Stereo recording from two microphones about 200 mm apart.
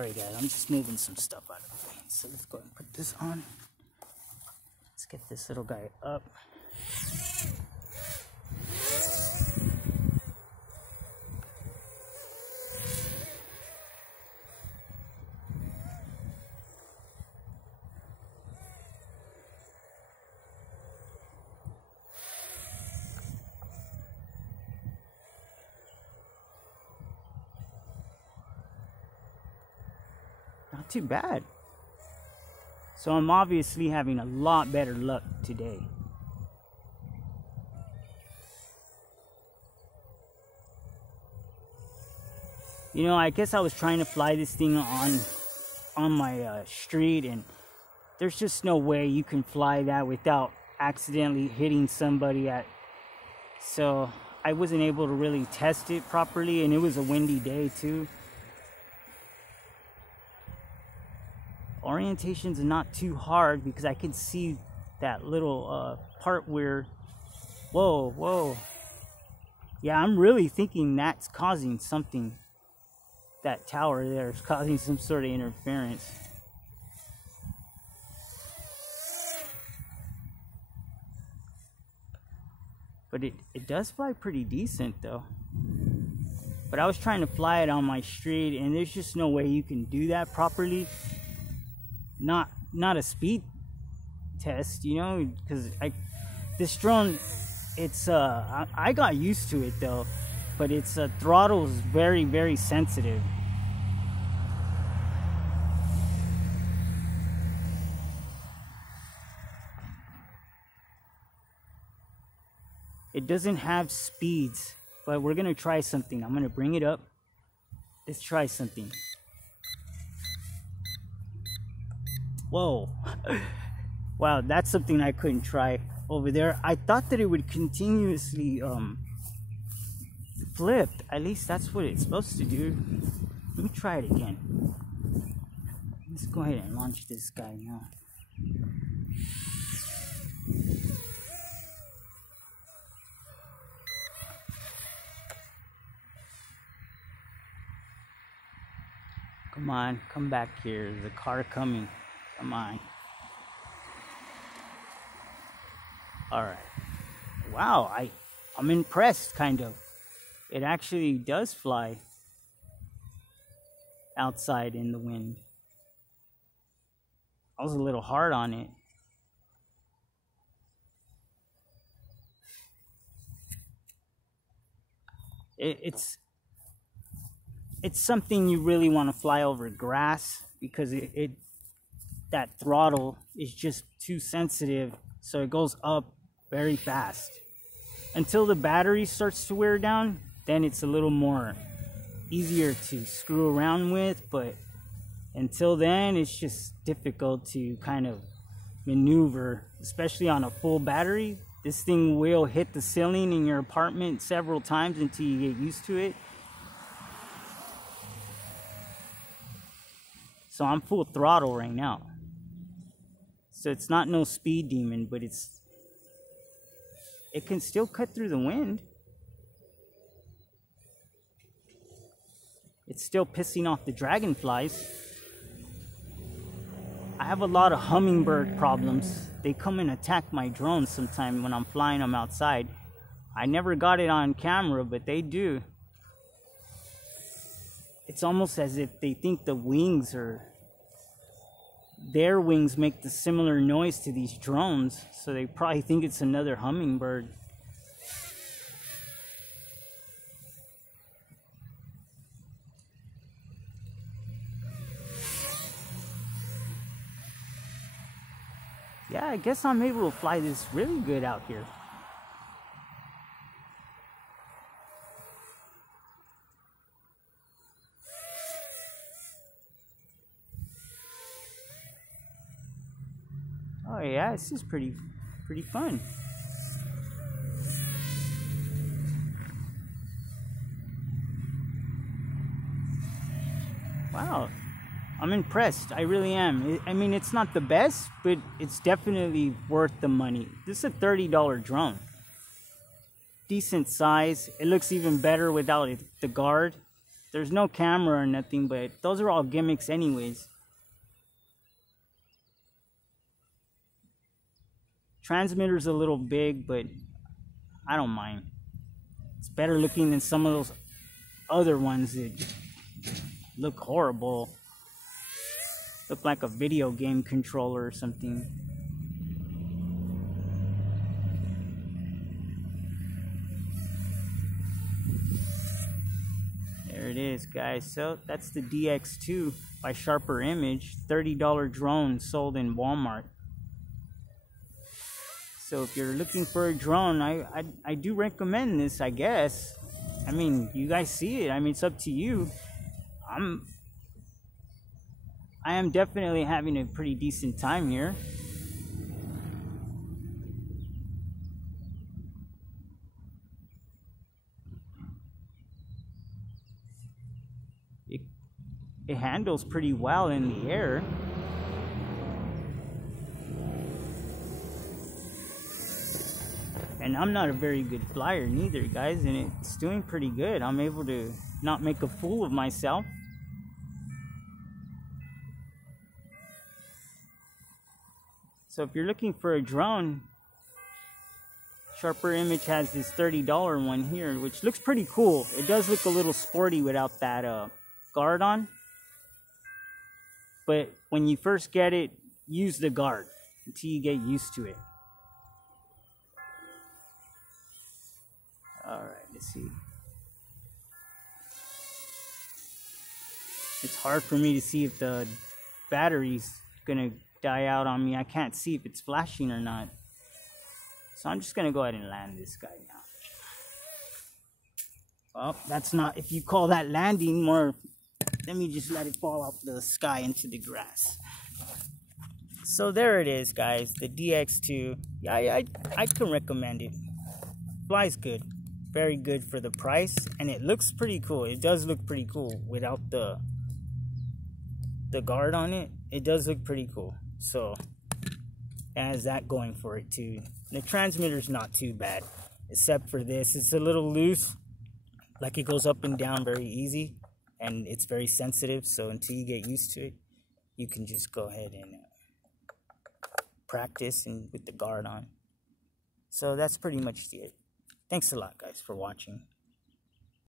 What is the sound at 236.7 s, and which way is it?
Music, centre (ahead or behind).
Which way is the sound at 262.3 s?
25° right (ahead or behind).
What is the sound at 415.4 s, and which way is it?
Speech, 5° left (ahead or behind).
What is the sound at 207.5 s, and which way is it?
Music, 20° right (ahead or behind).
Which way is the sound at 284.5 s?
60° right (ahead or behind).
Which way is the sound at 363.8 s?
10° right (ahead or behind).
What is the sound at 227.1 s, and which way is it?
Speech, 5° left (ahead or behind).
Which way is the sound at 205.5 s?
45° left (ahead or behind).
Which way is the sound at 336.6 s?
Centre (ahead or behind).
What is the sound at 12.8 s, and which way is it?
Music, centre (ahead or behind).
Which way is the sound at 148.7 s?
50° left (ahead or behind).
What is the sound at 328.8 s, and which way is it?
Speech, centre (ahead or behind).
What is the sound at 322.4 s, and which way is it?
Vehicle, 55° right (ahead or behind).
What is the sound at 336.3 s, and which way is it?
Speech, 20° left (ahead or behind).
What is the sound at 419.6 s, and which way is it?
Speech, 10° right (ahead or behind).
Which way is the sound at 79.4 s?
5° left (ahead or behind).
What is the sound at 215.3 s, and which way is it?
Speech, 15° right (ahead or behind).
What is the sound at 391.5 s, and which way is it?
Speech, centre (ahead or behind).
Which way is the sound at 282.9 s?
5° left (ahead or behind).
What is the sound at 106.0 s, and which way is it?
Vehicle, 35° left (ahead or behind).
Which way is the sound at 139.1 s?
5° left (ahead or behind).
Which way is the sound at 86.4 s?
15° left (ahead or behind).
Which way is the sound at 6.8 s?
Centre (ahead or behind).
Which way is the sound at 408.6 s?
Centre (ahead or behind).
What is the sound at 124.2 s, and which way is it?
Speech, 5° left (ahead or behind).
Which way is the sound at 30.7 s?
5° left (ahead or behind).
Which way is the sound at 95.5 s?
5° left (ahead or behind).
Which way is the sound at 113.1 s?
Centre (ahead or behind).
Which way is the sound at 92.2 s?
5° left (ahead or behind).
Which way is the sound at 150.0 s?
55° left (ahead or behind).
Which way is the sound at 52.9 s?
35° right (ahead or behind).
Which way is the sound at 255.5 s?
25° right (ahead or behind).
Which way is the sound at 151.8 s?
50° left (ahead or behind).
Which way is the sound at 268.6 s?
10° right (ahead or behind).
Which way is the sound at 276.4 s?
15° left (ahead or behind).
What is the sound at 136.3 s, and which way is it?
Speech, 5° left (ahead or behind).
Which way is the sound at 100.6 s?
5° left (ahead or behind).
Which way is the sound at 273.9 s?
5° left (ahead or behind).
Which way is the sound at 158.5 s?
Centre (ahead or behind).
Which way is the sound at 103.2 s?
30° right (ahead or behind).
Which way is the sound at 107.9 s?
35° left (ahead or behind).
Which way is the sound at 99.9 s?
10° right (ahead or behind).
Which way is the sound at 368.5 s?
10° left (ahead or behind).